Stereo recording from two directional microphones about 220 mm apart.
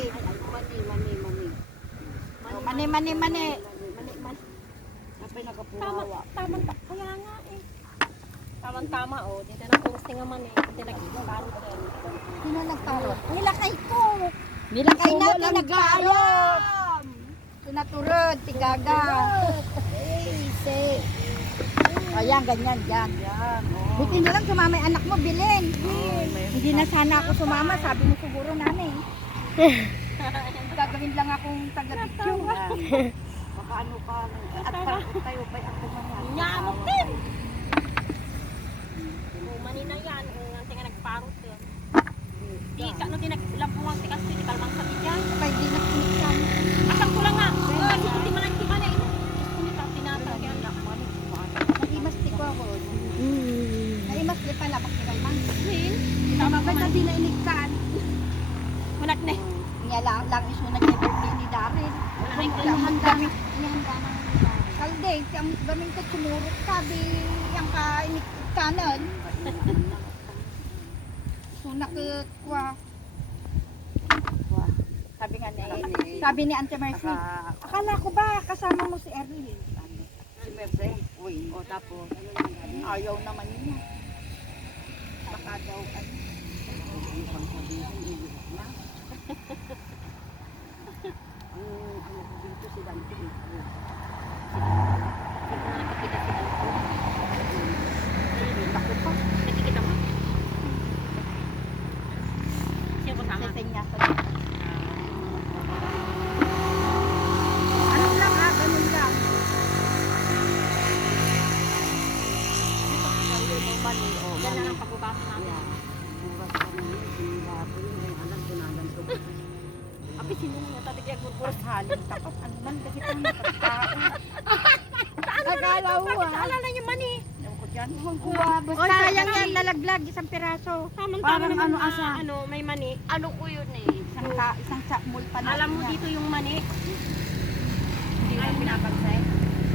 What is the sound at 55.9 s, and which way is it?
Vehicle, 50° right (ahead or behind).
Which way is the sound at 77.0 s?
10° right (ahead or behind).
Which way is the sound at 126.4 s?
Centre (ahead or behind).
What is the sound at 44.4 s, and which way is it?
Vehicle, 45° right (ahead or behind).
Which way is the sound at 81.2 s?
Centre (ahead or behind).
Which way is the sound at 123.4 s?
15° right (ahead or behind).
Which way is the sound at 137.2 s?
45° right (ahead or behind).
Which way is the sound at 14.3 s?
45° right (ahead or behind).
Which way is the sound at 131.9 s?
Centre (ahead or behind).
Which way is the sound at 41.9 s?
Centre (ahead or behind).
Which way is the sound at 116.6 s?
Centre (ahead or behind).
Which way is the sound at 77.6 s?
5° left (ahead or behind).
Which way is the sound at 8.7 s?
5° left (ahead or behind).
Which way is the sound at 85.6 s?
50° right (ahead or behind).